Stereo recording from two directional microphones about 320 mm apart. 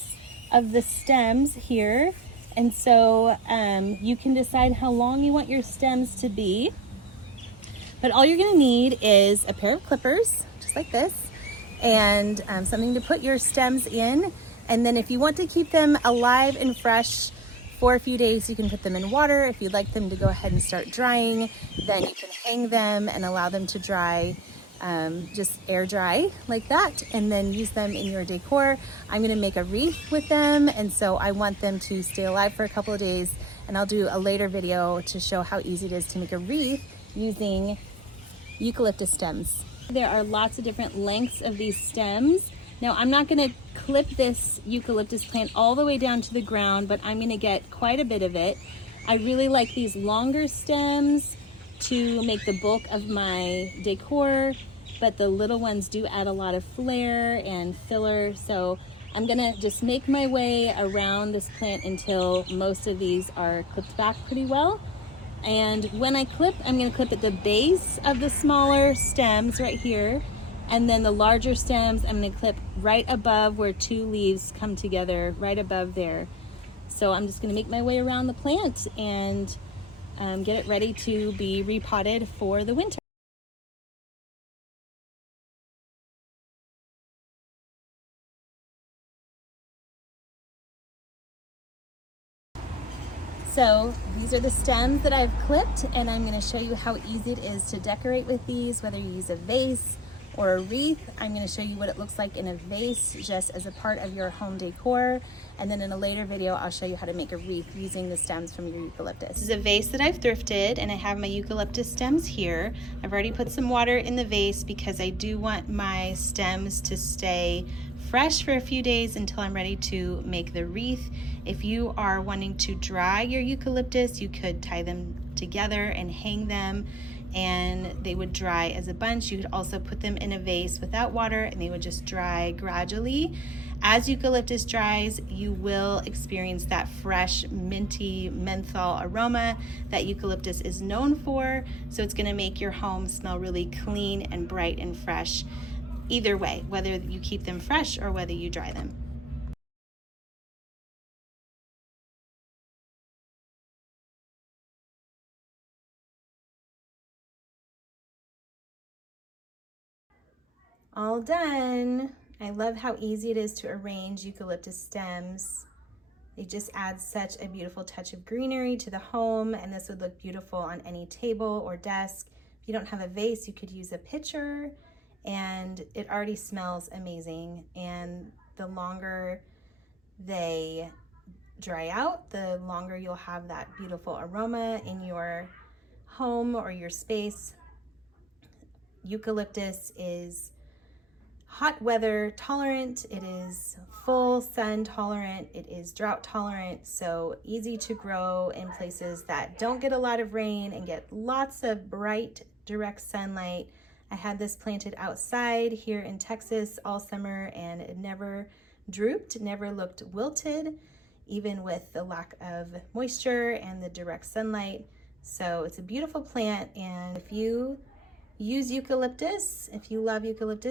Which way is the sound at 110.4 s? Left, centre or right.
Centre.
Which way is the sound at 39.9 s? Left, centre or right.
Centre.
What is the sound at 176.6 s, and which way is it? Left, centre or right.
A woman's voice, centre.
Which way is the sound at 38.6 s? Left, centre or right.
Centre.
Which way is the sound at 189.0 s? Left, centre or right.
Centre.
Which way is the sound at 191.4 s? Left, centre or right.
Centre.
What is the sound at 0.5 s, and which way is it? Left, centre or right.
Speech, right.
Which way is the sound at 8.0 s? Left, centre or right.
Right.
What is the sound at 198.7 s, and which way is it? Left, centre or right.
A woman's voice, centre.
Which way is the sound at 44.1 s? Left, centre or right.
Centre.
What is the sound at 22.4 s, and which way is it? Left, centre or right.
Speech, centre.